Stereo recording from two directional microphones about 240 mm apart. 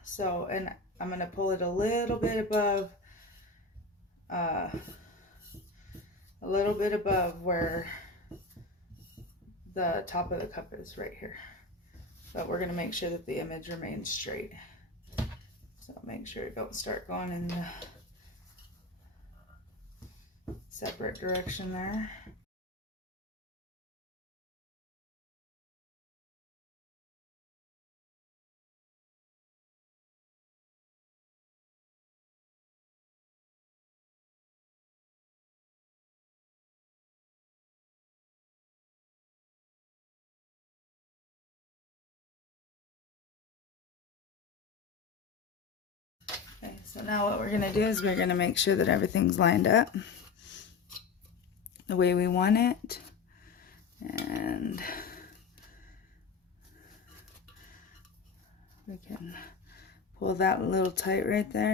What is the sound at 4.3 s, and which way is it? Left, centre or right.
Speech, left.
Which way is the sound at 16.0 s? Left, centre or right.
Left.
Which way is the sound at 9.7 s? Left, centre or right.
Left.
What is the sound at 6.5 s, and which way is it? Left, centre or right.
Speech, left.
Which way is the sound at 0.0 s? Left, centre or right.
Left.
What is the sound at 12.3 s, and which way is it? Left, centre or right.
Speech, left.